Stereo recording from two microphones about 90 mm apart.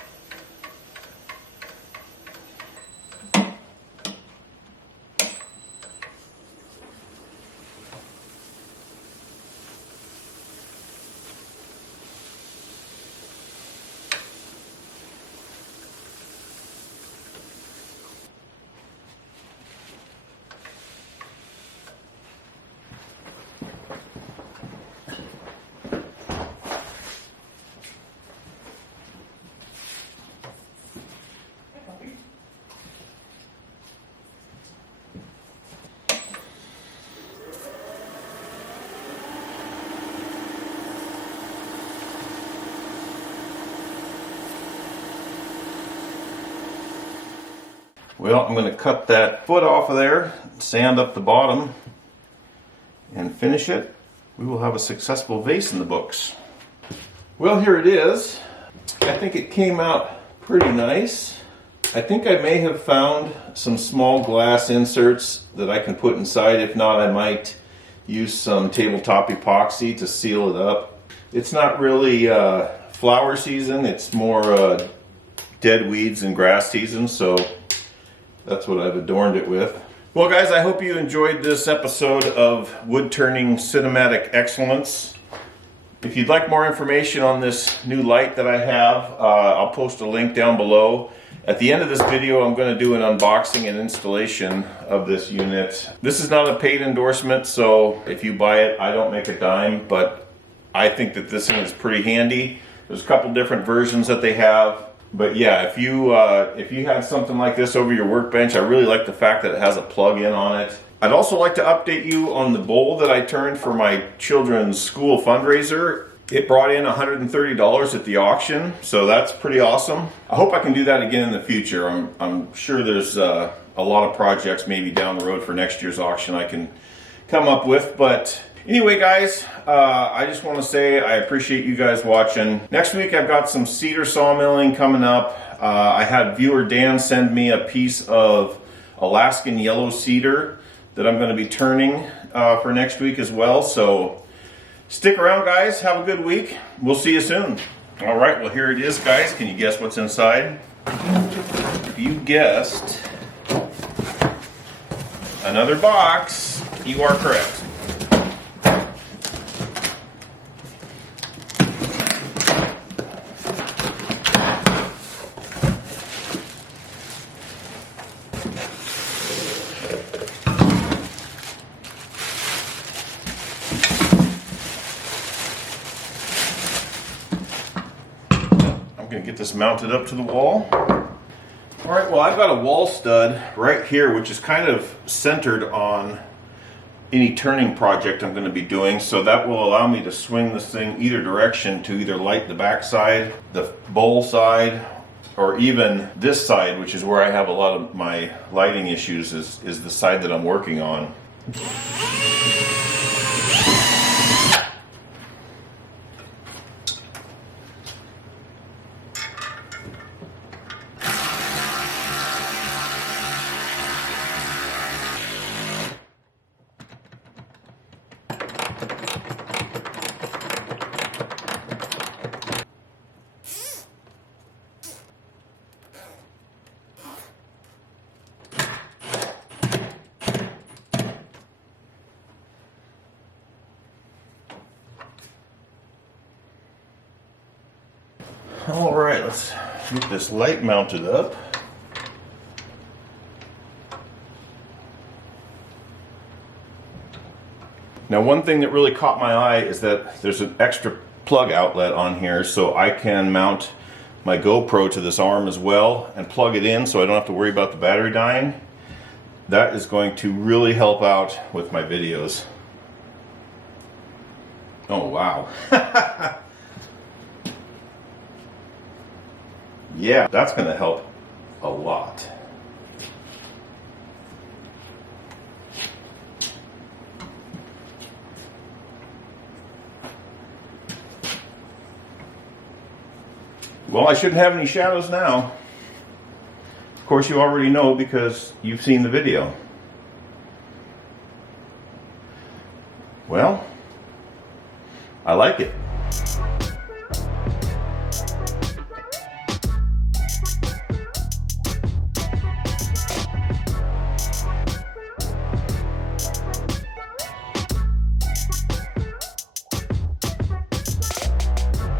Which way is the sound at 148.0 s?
10° right (ahead or behind).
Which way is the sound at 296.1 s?
Centre (ahead or behind).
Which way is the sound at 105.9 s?
5° right (ahead or behind).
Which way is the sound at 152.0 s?
15° right (ahead or behind).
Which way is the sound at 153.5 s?
15° right (ahead or behind).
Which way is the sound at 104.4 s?
20° left (ahead or behind).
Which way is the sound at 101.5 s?
20° right (ahead or behind).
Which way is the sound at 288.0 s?
20° left (ahead or behind).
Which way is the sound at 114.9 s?
20° left (ahead or behind).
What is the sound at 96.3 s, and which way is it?
Speech, 5° right (ahead or behind).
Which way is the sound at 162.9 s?
20° right (ahead or behind).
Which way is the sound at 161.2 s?
20° left (ahead or behind).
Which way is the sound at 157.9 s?
20° right (ahead or behind).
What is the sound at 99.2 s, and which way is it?
Speech, 20° left (ahead or behind).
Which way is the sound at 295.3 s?
20° left (ahead or behind).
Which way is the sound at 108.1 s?
5° right (ahead or behind).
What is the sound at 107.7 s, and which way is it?
Speech, 15° right (ahead or behind).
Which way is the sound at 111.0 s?
10° left (ahead or behind).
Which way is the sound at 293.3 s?
20° left (ahead or behind).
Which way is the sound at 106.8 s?
20° left (ahead or behind).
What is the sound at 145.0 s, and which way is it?
Speech, 15° left (ahead or behind).